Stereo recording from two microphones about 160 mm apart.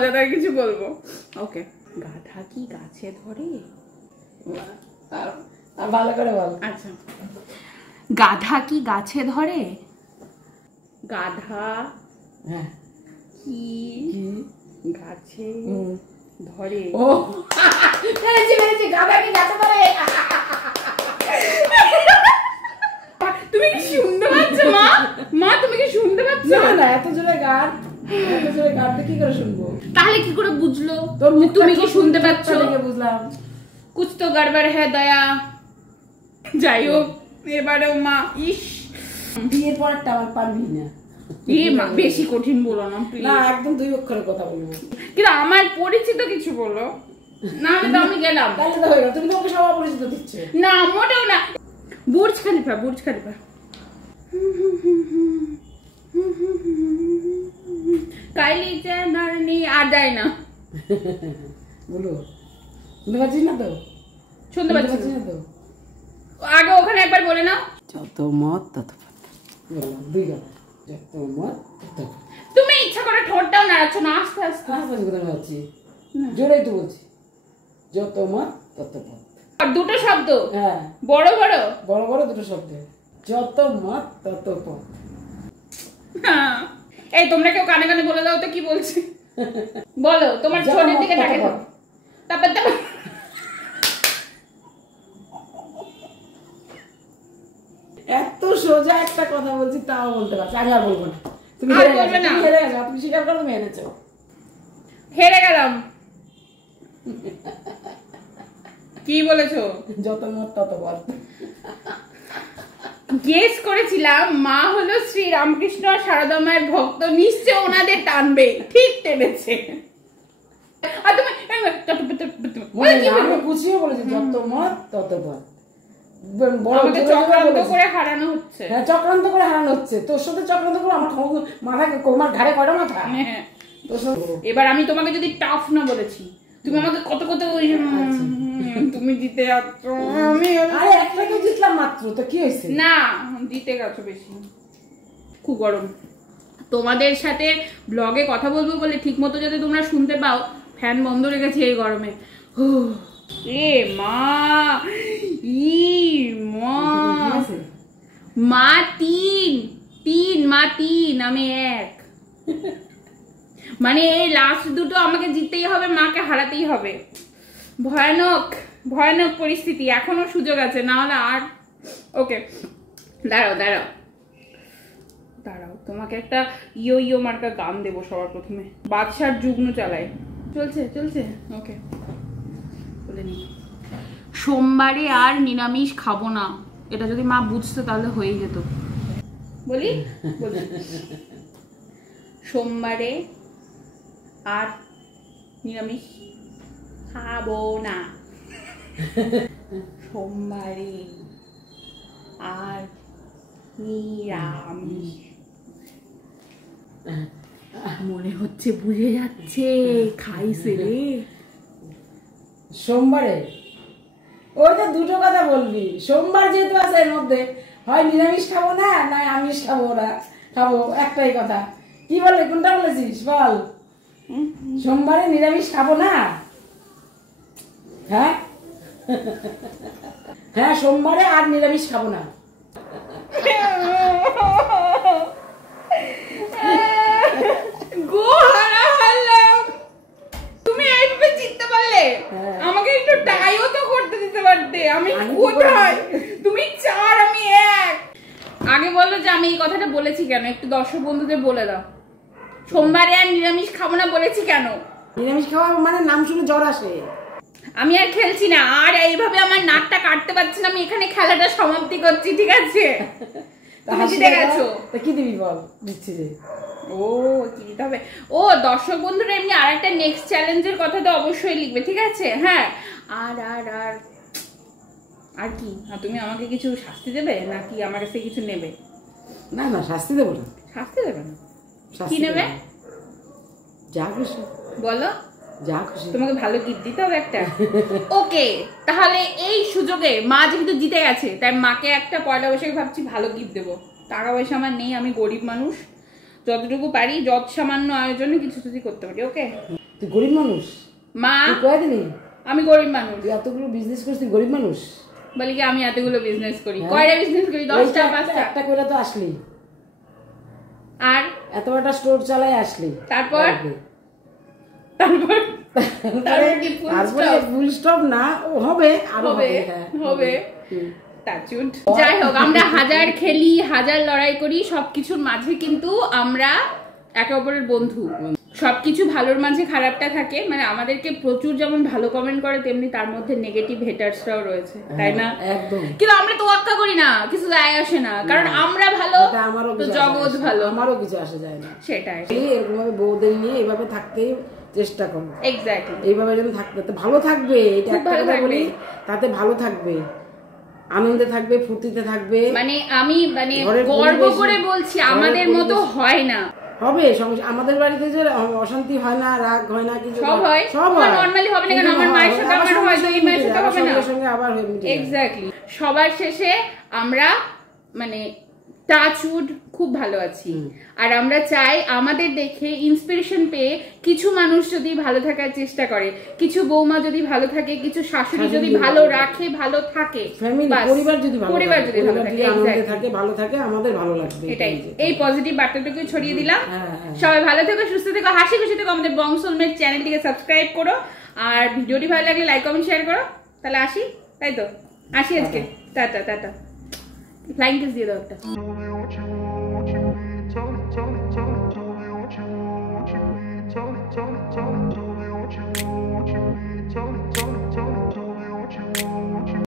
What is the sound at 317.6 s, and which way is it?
Speech, 25° right (ahead or behind).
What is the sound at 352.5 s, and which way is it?
A woman's voice, 5° left (ahead or behind).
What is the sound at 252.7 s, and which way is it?
A woman's voice, 10° left (ahead or behind).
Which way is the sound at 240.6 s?
5° left (ahead or behind).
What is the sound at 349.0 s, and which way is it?
A woman's voice, 25° right (ahead or behind).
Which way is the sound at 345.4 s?
5° left (ahead or behind).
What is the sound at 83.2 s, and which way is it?
Speech, 30° right (ahead or behind).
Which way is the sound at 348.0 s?
10° left (ahead or behind).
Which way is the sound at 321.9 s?
5° left (ahead or behind).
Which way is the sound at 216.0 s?
25° right (ahead or behind).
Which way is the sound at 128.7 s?
25° right (ahead or behind).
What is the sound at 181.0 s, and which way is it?
A woman's voice, 10° left (ahead or behind).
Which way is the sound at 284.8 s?
5° left (ahead or behind).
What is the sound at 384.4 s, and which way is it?
A woman's voice, 10° left (ahead or behind).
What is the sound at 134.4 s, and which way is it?
A woman's voice, 10° left (ahead or behind).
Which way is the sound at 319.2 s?
5° left (ahead or behind).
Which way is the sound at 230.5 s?
25° right (ahead or behind).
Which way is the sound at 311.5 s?
20° right (ahead or behind).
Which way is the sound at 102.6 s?
30° right (ahead or behind).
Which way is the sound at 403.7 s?
Centre (ahead or behind).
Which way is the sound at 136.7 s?
5° left (ahead or behind).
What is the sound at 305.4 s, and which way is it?
A woman's voice, 5° left (ahead or behind).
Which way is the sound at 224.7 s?
25° right (ahead or behind).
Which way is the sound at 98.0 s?
35° right (ahead or behind).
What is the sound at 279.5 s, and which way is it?
A woman's voice, 25° right (ahead or behind).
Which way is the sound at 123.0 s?
25° right (ahead or behind).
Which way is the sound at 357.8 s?
25° right (ahead or behind).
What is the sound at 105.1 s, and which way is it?
A woman's voice, 15° left (ahead or behind).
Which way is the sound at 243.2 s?
10° left (ahead or behind).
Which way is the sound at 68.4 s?
25° right (ahead or behind).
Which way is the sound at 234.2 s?
5° left (ahead or behind).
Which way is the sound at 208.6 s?
10° left (ahead or behind).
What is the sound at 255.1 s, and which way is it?
A woman's voice, 30° right (ahead or behind).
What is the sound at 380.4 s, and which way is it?
A woman's voice, 20° right (ahead or behind).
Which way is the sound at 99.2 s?
35° right (ahead or behind).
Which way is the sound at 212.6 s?
25° right (ahead or behind).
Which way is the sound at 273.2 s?
10° left (ahead or behind).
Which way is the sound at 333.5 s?
5° left (ahead or behind).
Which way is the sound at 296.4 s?
5° left (ahead or behind).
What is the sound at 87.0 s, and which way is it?
A woman's voice, 10° left (ahead or behind).